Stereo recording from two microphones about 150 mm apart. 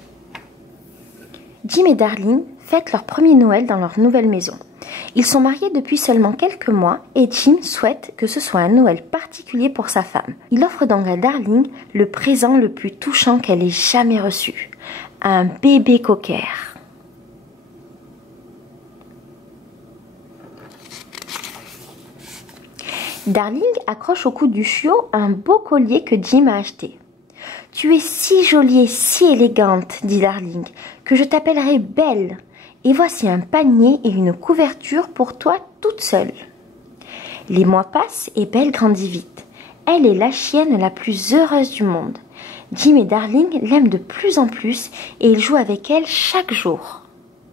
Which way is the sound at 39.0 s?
20° left (ahead or behind).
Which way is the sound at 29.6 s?
30° right (ahead or behind).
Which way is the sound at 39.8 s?
15° right (ahead or behind).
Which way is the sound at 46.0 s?
15° right (ahead or behind).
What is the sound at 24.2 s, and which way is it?
Speech, 25° right (ahead or behind).